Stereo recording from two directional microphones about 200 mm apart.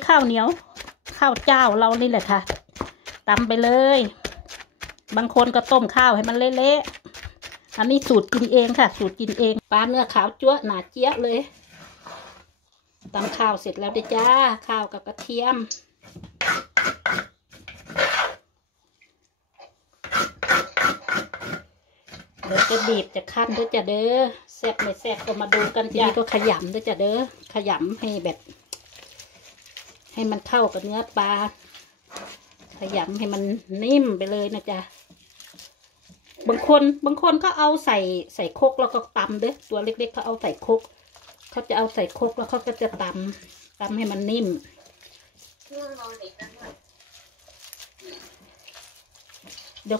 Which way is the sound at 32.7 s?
45° left (ahead or behind).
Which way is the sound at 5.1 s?
30° left (ahead or behind).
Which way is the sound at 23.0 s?
40° left (ahead or behind).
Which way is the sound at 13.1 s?
40° left (ahead or behind).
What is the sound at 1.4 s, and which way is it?
Speech, 30° left (ahead or behind).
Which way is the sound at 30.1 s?
40° left (ahead or behind).